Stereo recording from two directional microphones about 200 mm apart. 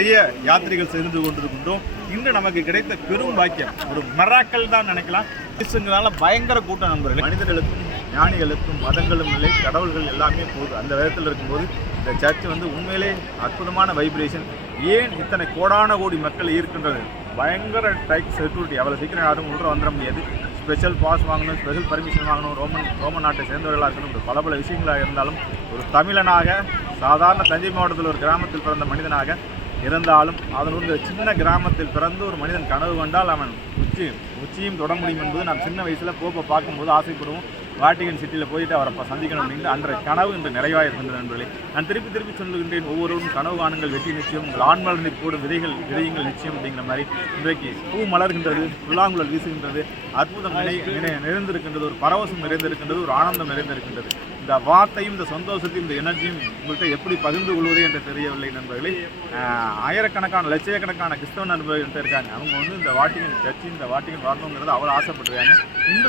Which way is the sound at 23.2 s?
15° right (ahead or behind).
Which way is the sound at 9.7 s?
15° right (ahead or behind).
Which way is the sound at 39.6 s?
10° right (ahead or behind).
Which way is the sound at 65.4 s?
55° right (ahead or behind).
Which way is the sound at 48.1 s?
10° right (ahead or behind).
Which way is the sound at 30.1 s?
10° right (ahead or behind).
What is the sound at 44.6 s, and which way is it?
Speech, 5° right (ahead or behind).